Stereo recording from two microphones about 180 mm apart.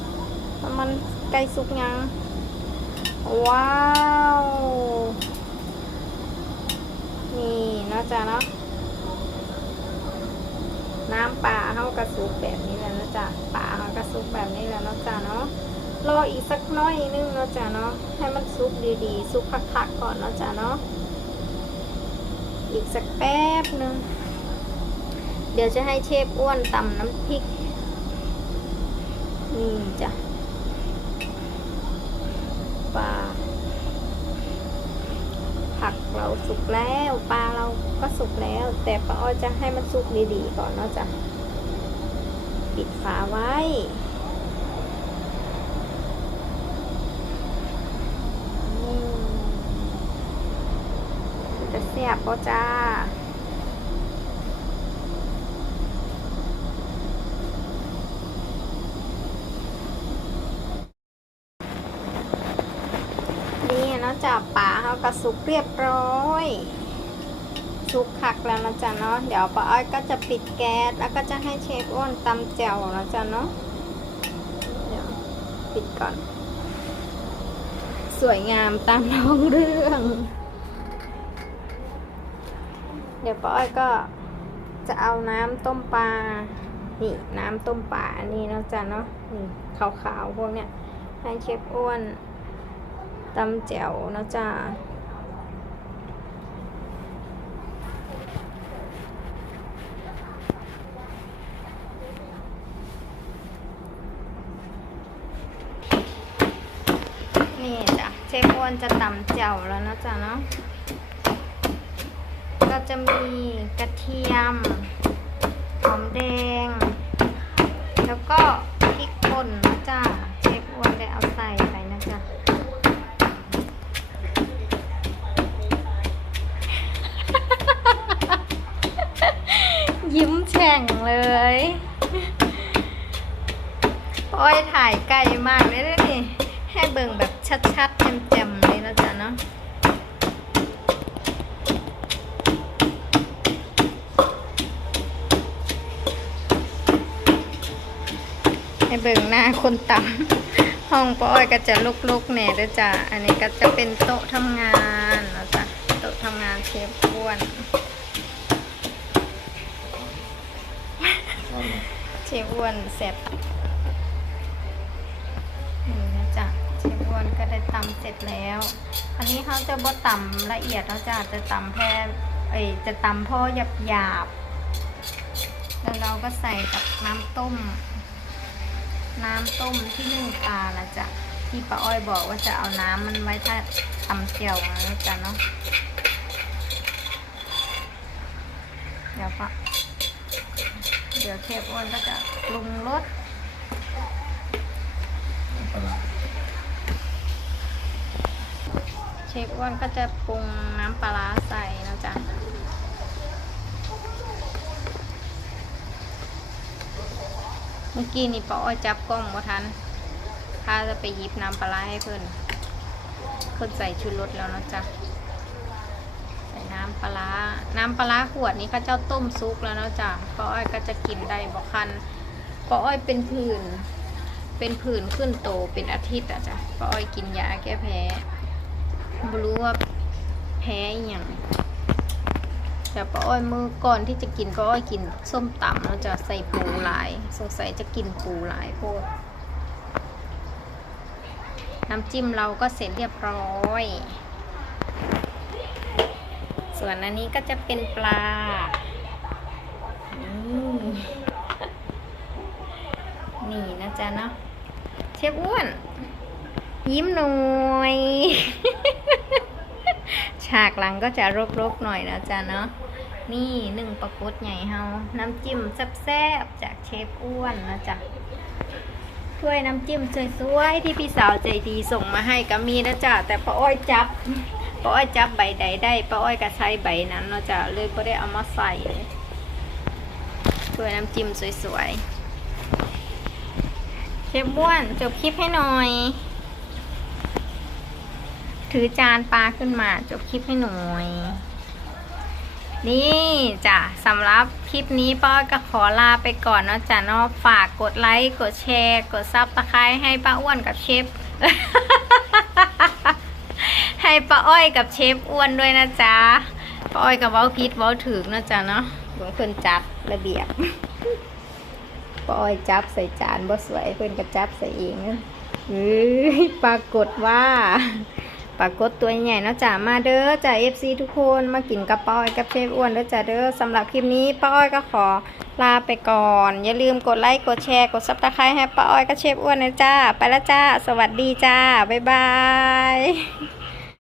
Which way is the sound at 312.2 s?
15° right (ahead or behind).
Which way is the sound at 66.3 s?
Centre (ahead or behind).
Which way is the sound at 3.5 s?
10° left (ahead or behind).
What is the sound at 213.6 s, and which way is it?
A woman's voice, centre (ahead or behind).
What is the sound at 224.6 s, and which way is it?
Speech, centre (ahead or behind).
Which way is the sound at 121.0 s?
20° right (ahead or behind).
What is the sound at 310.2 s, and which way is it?
A woman's voice, 10° right (ahead or behind).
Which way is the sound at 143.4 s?
5° right (ahead or behind).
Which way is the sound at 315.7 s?
10° right (ahead or behind).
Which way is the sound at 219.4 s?
Centre (ahead or behind).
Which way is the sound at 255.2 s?
5° right (ahead or behind).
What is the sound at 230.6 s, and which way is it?
Speech, centre (ahead or behind).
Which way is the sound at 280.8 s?
Centre (ahead or behind).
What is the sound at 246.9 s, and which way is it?
A woman's voice, 5° left (ahead or behind).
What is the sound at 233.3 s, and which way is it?
Speech, centre (ahead or behind).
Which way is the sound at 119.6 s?
20° right (ahead or behind).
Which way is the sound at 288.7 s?
10° right (ahead or behind).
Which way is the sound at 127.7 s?
25° right (ahead or behind).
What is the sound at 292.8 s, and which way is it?
A woman's voice, 10° right (ahead or behind).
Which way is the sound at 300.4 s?
Centre (ahead or behind).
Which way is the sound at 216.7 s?
Centre (ahead or behind).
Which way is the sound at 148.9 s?
10° right (ahead or behind).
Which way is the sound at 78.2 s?
25° left (ahead or behind).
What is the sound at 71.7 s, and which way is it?
A woman's voice, centre (ahead or behind).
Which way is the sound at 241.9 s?
Centre (ahead or behind).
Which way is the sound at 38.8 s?
5° right (ahead or behind).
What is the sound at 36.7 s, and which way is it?
Speech, 5° right (ahead or behind).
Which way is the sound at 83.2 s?
5° left (ahead or behind).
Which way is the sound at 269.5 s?
10° right (ahead or behind).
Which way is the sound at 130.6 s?
25° right (ahead or behind).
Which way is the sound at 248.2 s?
5° right (ahead or behind).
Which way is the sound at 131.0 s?
25° right (ahead or behind).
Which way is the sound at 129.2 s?
25° right (ahead or behind).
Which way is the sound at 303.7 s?
Centre (ahead or behind).